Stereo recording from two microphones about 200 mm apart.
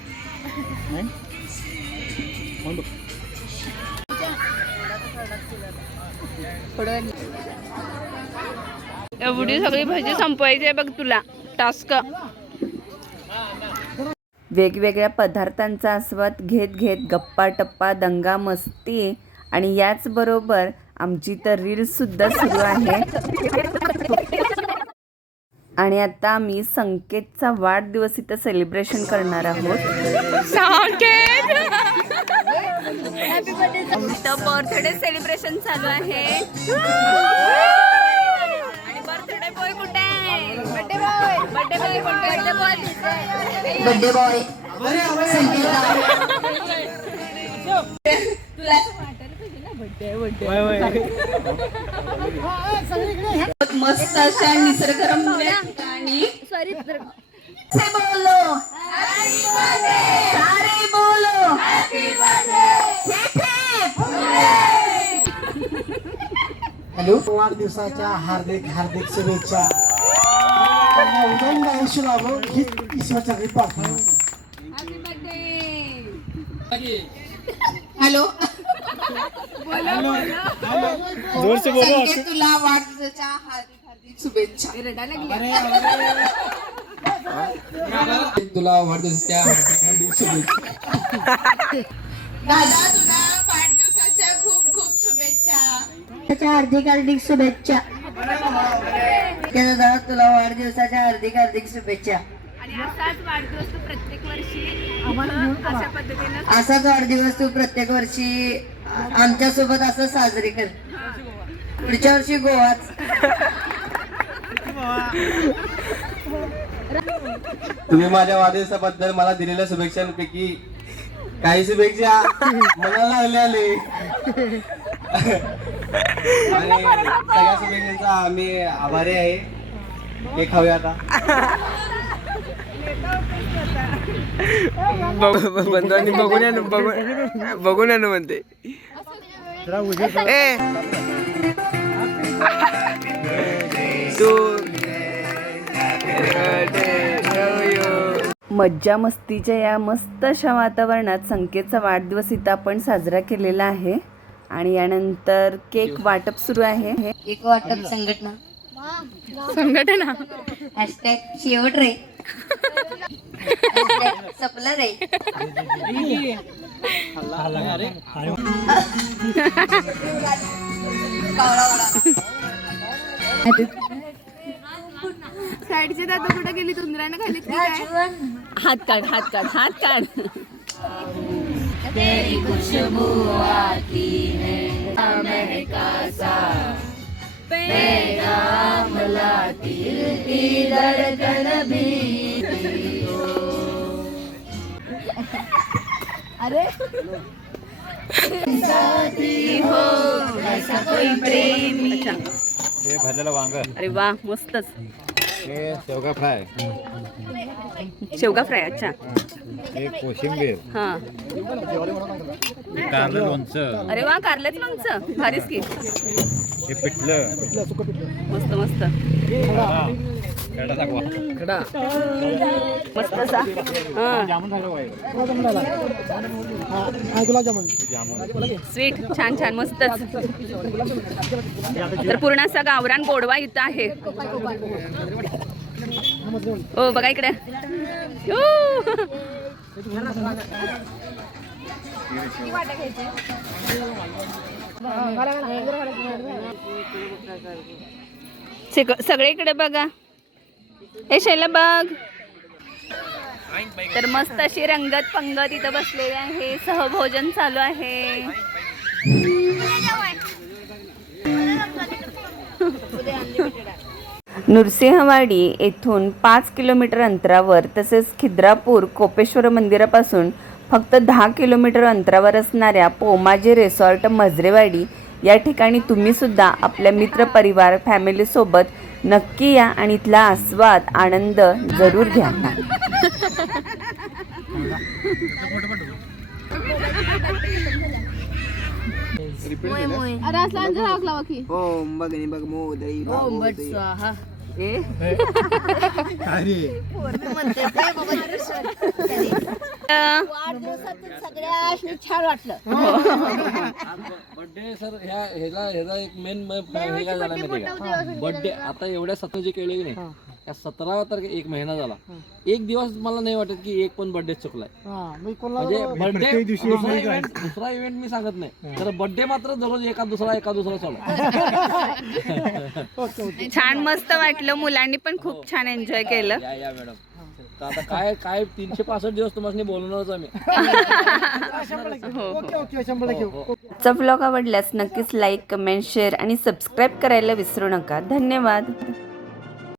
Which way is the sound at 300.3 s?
20° left (ahead or behind).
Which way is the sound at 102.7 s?
Centre (ahead or behind).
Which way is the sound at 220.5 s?
55° left (ahead or behind).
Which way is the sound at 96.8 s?
40° right (ahead or behind).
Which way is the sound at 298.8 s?
15° right (ahead or behind).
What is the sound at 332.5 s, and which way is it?
Speech, 50° left (ahead or behind).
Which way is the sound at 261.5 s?
10° left (ahead or behind).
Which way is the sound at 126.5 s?
30° right (ahead or behind).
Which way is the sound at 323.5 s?
10° left (ahead or behind).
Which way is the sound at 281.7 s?
20° right (ahead or behind).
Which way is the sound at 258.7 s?
60° left (ahead or behind).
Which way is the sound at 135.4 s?
25° left (ahead or behind).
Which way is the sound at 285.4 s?
60° left (ahead or behind).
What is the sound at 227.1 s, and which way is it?
Speech, 40° right (ahead or behind).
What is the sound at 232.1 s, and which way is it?
A woman's voice, 10° left (ahead or behind).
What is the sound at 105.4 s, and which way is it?
Speech, centre (ahead or behind).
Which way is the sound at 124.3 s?
60° left (ahead or behind).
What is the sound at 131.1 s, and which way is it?
Speech, 15° left (ahead or behind).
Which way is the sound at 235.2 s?
40° right (ahead or behind).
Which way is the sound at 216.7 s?
60° left (ahead or behind).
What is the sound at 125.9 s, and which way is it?
Speech, 5° left (ahead or behind).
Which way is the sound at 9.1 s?
5° right (ahead or behind).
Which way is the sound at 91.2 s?
10° left (ahead or behind).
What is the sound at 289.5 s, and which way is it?
Speech, 55° left (ahead or behind).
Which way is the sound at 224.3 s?
35° right (ahead or behind).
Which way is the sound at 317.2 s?
15° left (ahead or behind).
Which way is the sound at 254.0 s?
5° right (ahead or behind).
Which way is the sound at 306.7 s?
10° left (ahead or behind).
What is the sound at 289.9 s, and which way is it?
Speech, 30° left (ahead or behind).